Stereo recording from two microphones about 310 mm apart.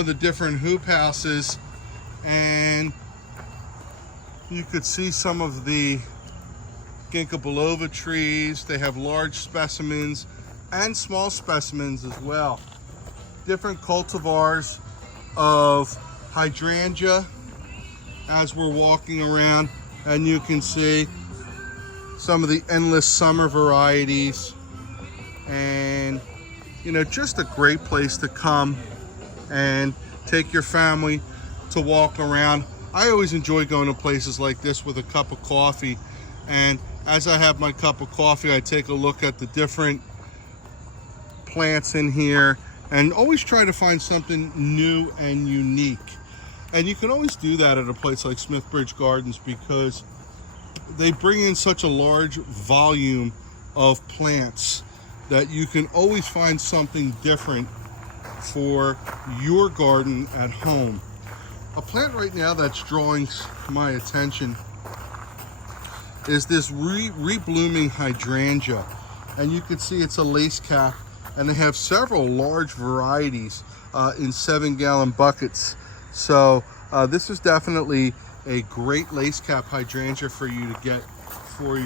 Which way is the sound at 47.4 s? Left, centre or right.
Centre.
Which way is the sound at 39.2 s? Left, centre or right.
Centre.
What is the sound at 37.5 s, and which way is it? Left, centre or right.
A man's voice, left.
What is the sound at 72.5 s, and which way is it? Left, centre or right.
Speech, centre.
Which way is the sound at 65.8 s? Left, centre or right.
Centre.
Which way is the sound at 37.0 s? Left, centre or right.
Centre.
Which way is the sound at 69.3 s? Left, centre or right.
Left.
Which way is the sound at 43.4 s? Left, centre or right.
Left.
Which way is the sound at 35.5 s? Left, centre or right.
Left.